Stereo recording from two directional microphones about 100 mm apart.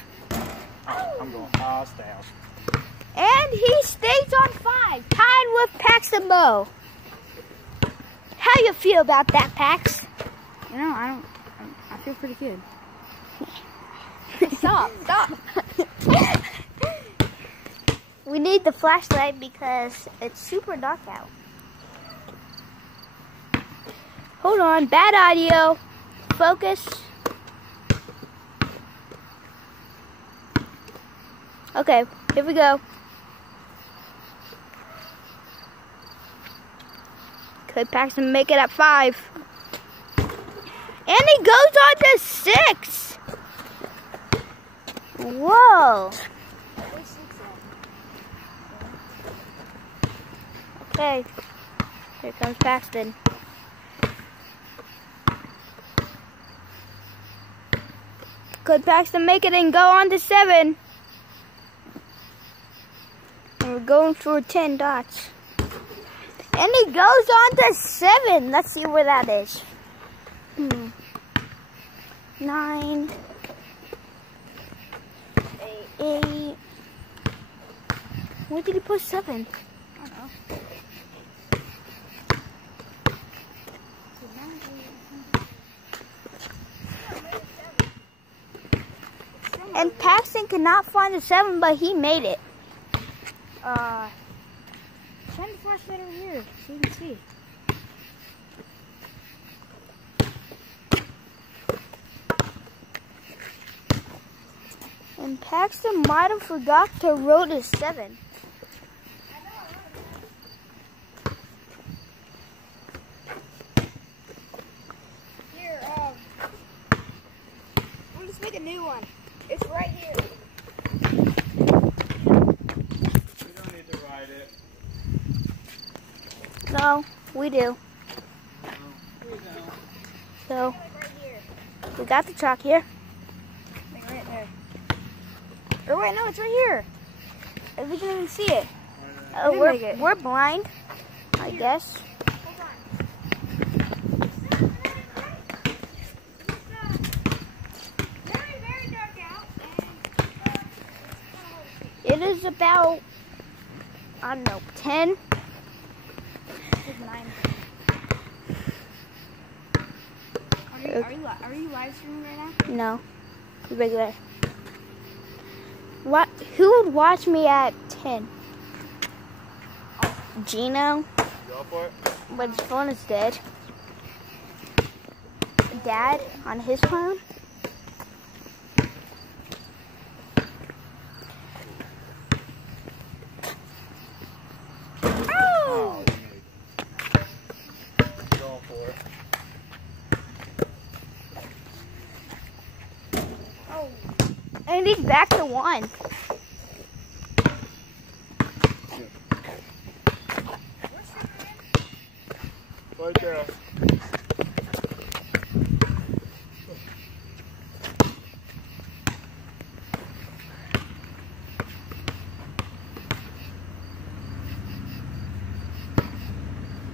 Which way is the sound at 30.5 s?
20° right (ahead or behind).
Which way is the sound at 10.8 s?
15° left (ahead or behind).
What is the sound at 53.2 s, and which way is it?
Basketball bounce, 85° right.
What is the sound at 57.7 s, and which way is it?
Basketball bounce, 55° right (ahead or behind).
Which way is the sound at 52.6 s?
65° right (ahead or behind).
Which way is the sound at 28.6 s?
15° right (ahead or behind).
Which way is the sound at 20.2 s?
25° left (ahead or behind).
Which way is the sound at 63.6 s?
Centre (ahead or behind).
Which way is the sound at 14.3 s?
15° left (ahead or behind).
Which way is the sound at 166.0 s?
Centre (ahead or behind).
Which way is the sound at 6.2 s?
50° left (ahead or behind).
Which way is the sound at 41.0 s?
Centre (ahead or behind).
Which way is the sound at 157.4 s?
20° right (ahead or behind).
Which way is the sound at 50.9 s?
90° right.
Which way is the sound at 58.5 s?
30° right (ahead or behind).